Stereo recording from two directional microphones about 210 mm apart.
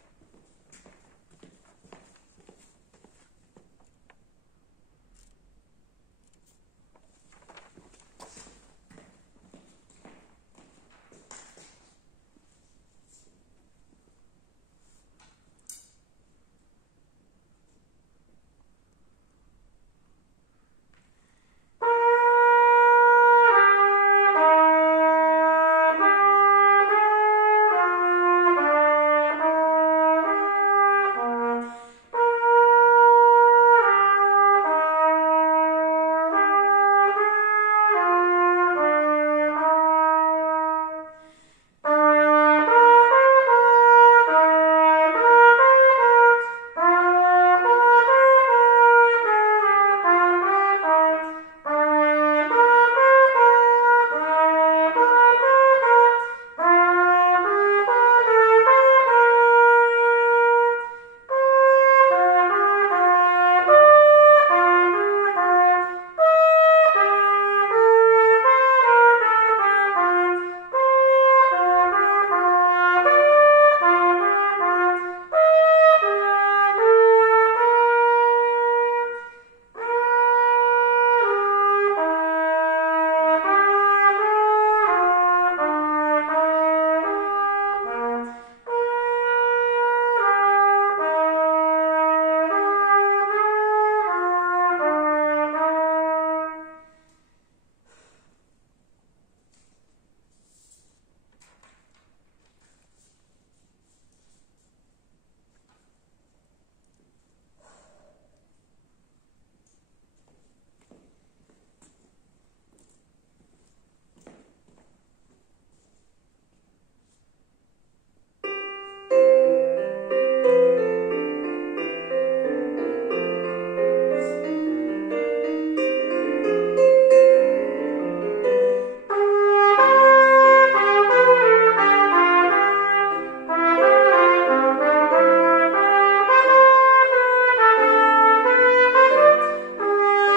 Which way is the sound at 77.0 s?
15° left (ahead or behind).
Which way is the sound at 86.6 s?
35° left (ahead or behind).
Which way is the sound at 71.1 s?
30° left (ahead or behind).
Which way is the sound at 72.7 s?
20° left (ahead or behind).